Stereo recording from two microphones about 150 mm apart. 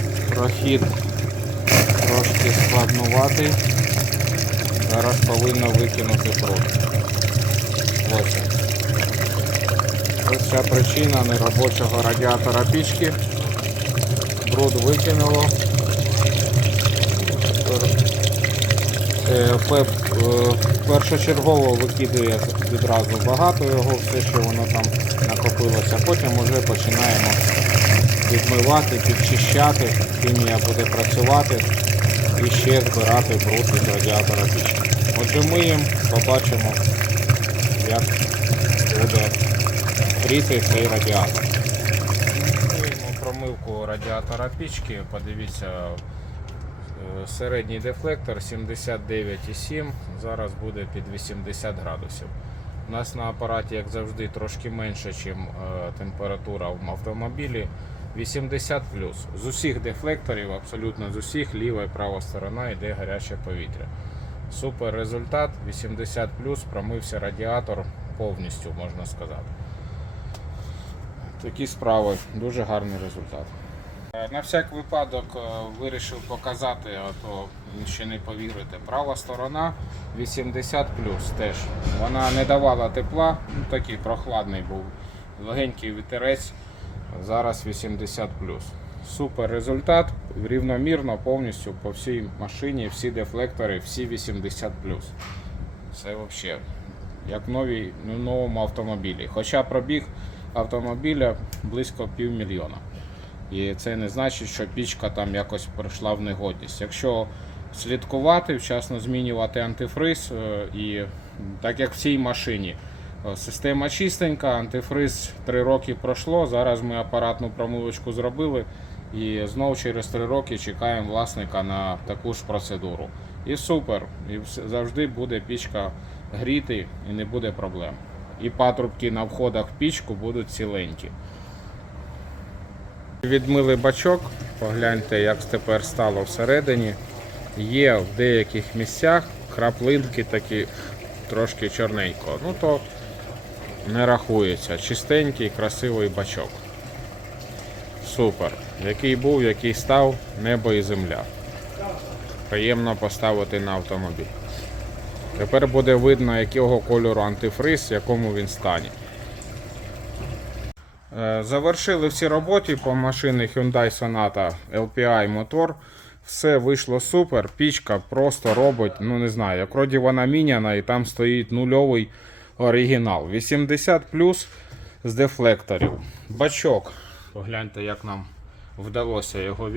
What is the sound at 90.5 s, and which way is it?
Speech, 10° right (ahead or behind).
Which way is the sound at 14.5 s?
15° right (ahead or behind).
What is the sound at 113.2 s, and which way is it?
Speech, 5° right (ahead or behind).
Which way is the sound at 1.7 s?
15° right (ahead or behind).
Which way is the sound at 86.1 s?
Centre (ahead or behind).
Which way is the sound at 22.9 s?
10° right (ahead or behind).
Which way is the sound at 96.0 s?
5° right (ahead or behind).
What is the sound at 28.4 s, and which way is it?
Speech, 10° right (ahead or behind).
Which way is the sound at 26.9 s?
15° right (ahead or behind).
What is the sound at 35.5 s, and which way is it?
Speech, 10° right (ahead or behind).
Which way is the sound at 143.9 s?
5° right (ahead or behind).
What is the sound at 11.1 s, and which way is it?
Speech, 20° right (ahead or behind).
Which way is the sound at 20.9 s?
5° right (ahead or behind).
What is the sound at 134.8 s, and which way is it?
Speech, 5° right (ahead or behind).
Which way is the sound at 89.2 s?
Centre (ahead or behind).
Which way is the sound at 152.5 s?
Centre (ahead or behind).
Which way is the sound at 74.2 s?
5° right (ahead or behind).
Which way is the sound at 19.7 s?
5° right (ahead or behind).